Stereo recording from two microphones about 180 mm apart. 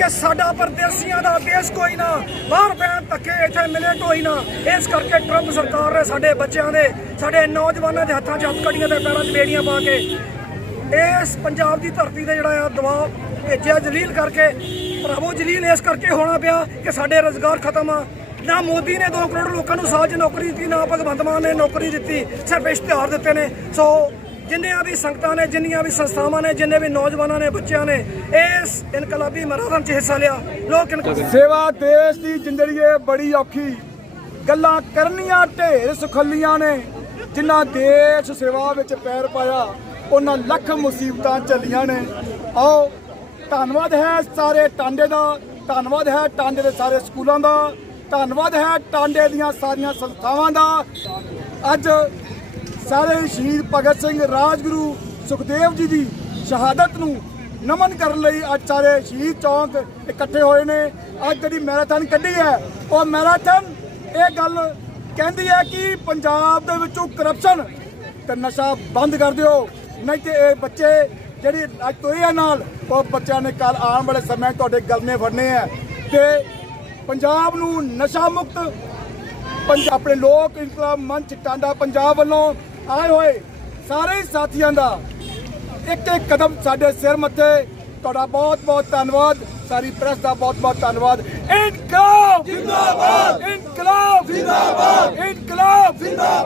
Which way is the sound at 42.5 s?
25° left (ahead or behind).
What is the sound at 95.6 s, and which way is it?
Speech, 25° left (ahead or behind).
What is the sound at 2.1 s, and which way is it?
Speech, 10° right (ahead or behind).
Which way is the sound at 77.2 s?
10° left (ahead or behind).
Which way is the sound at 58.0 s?
10° left (ahead or behind).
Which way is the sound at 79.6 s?
5° left (ahead or behind).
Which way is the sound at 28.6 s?
5° left (ahead or behind).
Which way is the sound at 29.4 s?
5° left (ahead or behind).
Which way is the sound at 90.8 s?
25° left (ahead or behind).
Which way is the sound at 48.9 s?
10° left (ahead or behind).